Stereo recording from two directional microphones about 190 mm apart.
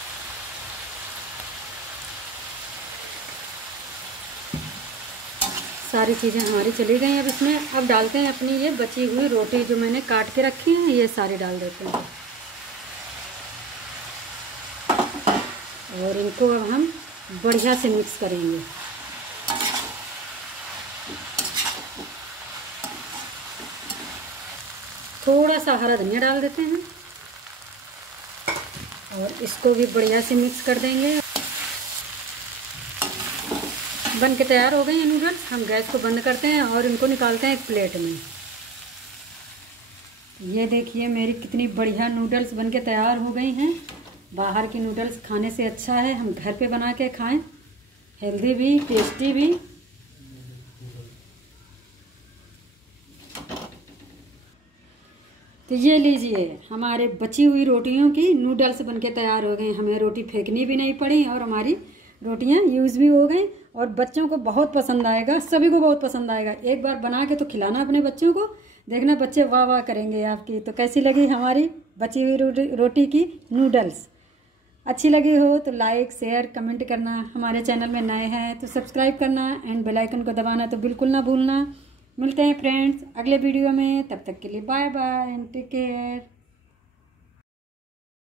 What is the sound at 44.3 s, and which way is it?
A woman's voice, 40° right (ahead or behind).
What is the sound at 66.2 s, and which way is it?
A woman's voice, 40° right (ahead or behind).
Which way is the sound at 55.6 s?
40° right (ahead or behind).